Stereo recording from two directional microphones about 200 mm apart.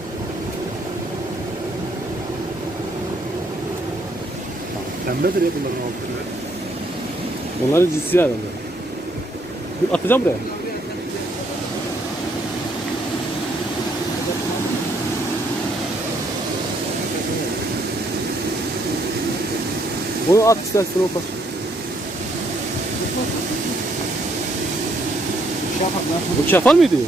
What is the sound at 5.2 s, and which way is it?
Speech, 50° right (ahead or behind).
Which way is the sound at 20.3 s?
15° left (ahead or behind).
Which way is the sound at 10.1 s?
10° left (ahead or behind).